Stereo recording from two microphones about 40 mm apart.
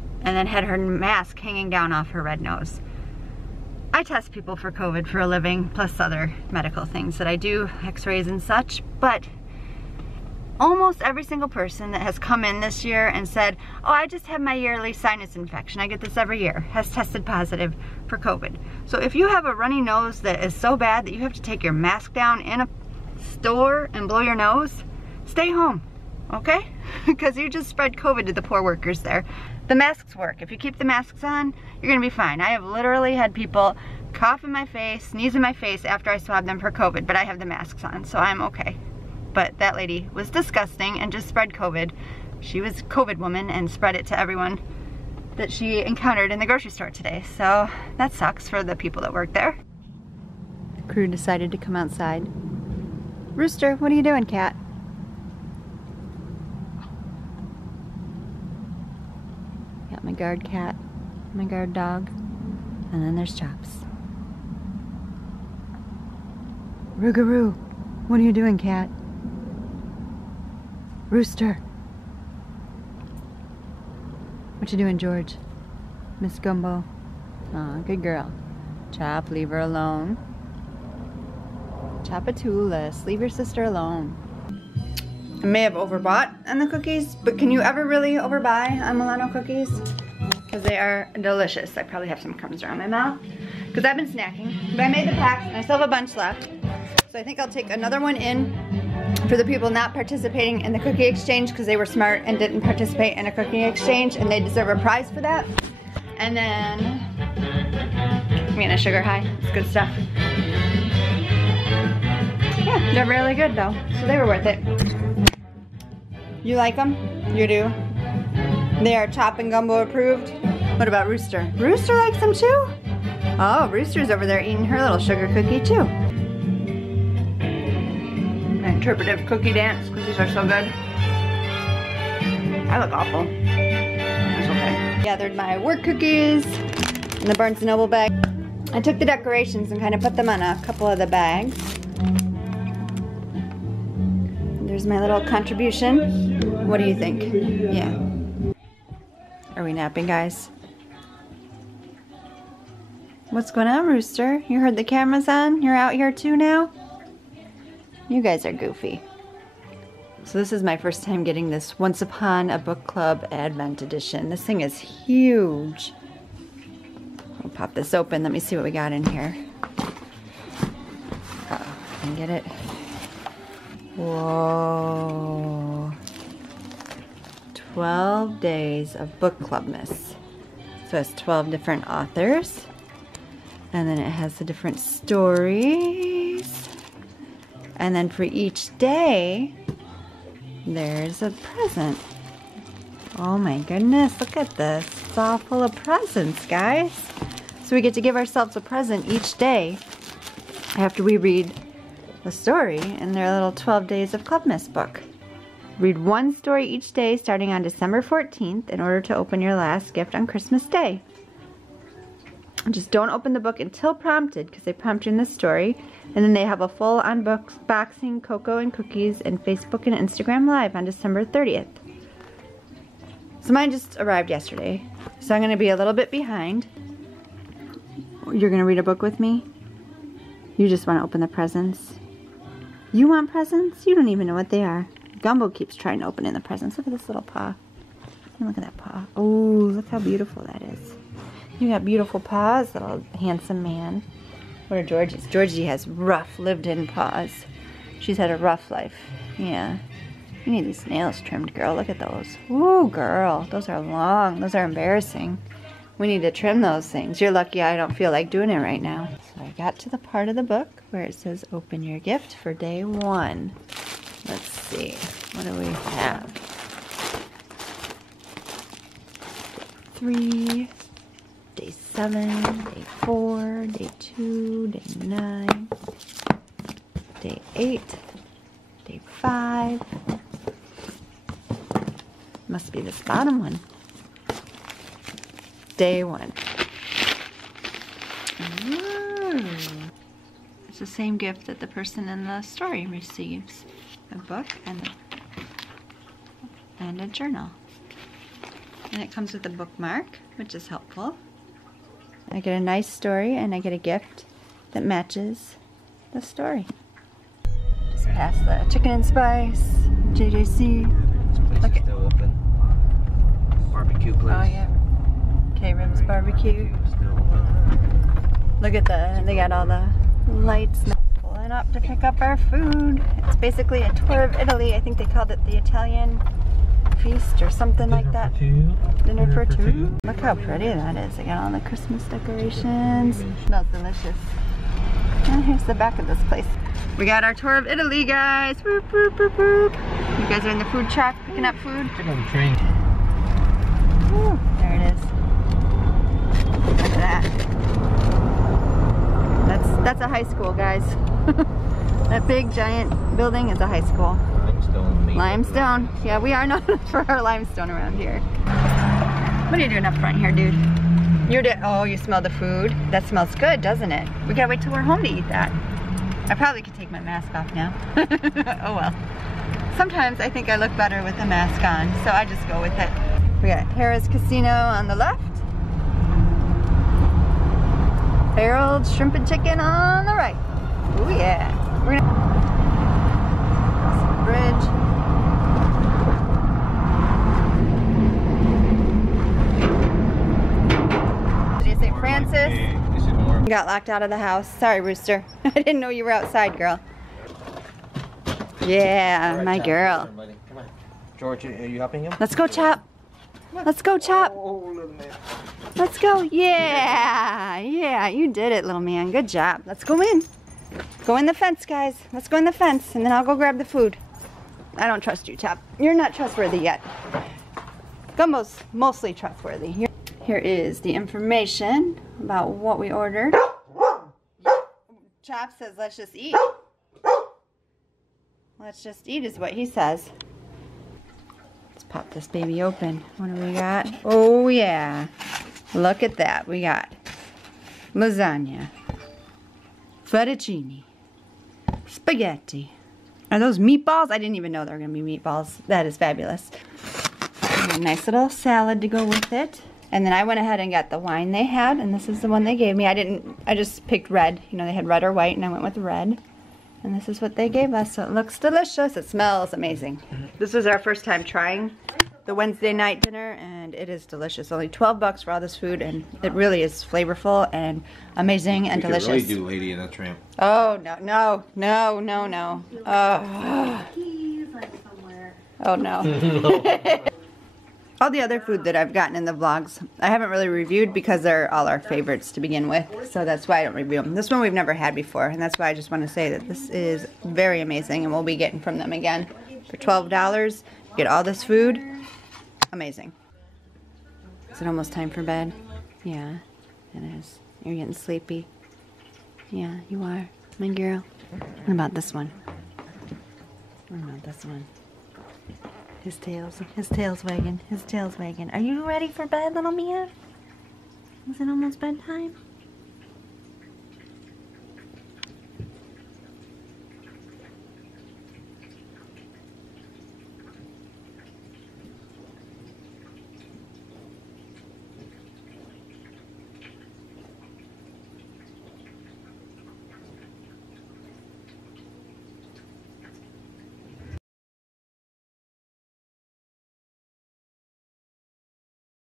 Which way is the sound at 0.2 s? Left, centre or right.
Centre.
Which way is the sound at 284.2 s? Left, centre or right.
Centre.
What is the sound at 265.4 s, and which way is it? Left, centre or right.
Speech, centre.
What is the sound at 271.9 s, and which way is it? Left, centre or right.
Speech, centre.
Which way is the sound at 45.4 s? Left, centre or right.
Centre.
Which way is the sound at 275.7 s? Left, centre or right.
Centre.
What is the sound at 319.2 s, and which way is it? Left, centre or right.
Speech, centre.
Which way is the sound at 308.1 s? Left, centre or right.
Right.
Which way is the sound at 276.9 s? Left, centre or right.
Right.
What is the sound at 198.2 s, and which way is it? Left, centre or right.
Speech, centre.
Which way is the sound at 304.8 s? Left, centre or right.
Centre.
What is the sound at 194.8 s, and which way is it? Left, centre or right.
A woman's voice, right.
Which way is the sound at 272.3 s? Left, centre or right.
Centre.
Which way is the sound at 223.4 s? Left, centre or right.
Centre.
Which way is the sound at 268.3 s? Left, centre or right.
Centre.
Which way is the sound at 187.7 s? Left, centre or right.
Centre.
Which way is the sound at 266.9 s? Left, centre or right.
Centre.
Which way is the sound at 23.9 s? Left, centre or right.
Centre.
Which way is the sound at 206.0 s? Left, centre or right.
Right.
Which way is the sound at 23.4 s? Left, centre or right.
Centre.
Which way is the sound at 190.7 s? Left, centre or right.
Centre.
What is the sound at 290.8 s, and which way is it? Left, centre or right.
A woman's voice, centre.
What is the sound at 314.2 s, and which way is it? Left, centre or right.
Speech, centre.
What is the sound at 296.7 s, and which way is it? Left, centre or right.
A woman's voice, centre.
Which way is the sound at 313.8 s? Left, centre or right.
Centre.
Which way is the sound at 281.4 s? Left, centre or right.
Right.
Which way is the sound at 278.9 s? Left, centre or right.
Right.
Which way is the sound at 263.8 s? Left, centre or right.
Centre.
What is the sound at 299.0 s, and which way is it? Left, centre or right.
A woman's voice, centre.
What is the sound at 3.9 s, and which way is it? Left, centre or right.
Speech, centre.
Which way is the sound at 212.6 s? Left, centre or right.
Right.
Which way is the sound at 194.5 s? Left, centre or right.
Centre.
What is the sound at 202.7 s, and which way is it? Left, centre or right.
Speech, centre.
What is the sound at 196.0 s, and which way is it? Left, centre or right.
Speech, centre.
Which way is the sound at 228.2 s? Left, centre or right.
Centre.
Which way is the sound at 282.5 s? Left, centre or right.
Right.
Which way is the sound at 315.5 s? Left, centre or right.
Centre.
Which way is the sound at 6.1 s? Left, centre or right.
Centre.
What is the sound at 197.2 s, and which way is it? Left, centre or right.
Music, centre.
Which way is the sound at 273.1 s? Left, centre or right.
Centre.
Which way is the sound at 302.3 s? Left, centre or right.
Centre.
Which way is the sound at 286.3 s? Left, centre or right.
Centre.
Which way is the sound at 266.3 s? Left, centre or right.
Centre.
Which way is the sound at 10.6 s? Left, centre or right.
Centre.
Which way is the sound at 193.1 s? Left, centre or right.
Right.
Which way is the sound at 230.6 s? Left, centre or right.
Centre.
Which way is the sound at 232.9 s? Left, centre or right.
Centre.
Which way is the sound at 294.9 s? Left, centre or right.
Centre.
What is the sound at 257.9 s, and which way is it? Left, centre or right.
Speech, centre.